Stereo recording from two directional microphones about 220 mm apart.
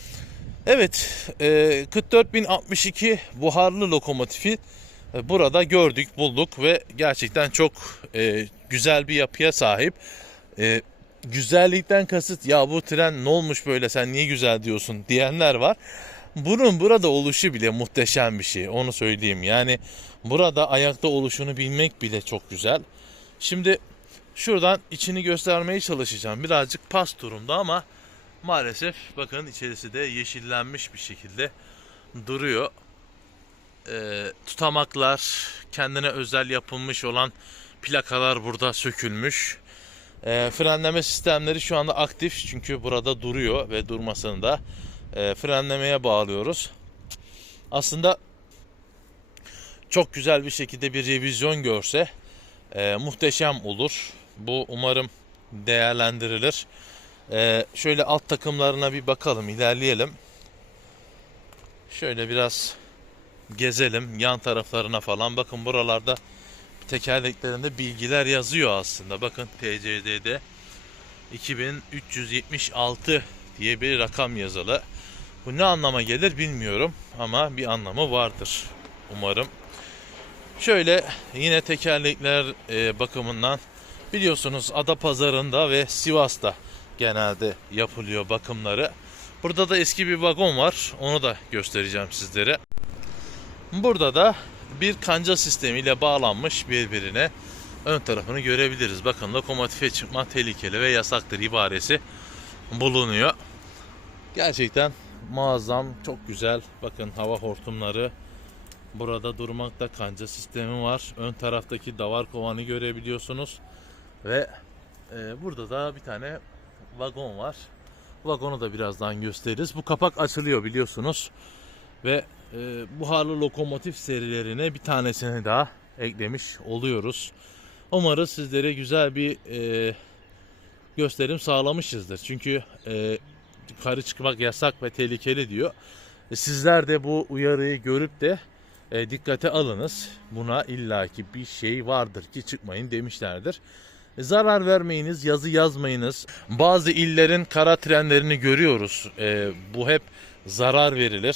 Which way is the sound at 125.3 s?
10° left (ahead or behind).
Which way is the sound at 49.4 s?
15° right (ahead or behind).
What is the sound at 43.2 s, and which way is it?
Speech, 5° right (ahead or behind).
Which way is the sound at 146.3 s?
15° right (ahead or behind).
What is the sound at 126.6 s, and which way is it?
Speech, 30° left (ahead or behind).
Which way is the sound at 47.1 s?
25° right (ahead or behind).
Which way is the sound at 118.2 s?
15° left (ahead or behind).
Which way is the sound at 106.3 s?
30° left (ahead or behind).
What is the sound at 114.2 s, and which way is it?
Speech, 15° left (ahead or behind).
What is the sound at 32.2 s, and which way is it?
Speech, 5° right (ahead or behind).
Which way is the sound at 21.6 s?
25° right (ahead or behind).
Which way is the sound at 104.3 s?
20° left (ahead or behind).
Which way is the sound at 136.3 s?
15° left (ahead or behind).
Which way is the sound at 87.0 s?
20° right (ahead or behind).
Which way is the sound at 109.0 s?
30° left (ahead or behind).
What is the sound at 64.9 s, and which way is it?
Speech, 5° right (ahead or behind).